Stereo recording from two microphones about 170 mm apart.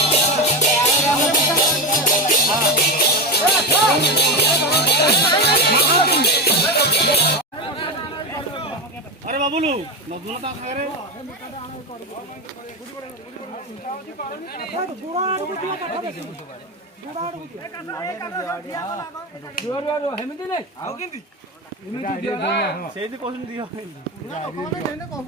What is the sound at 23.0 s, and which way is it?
Speech, 30° right (ahead or behind).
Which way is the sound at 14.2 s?
60° left (ahead or behind).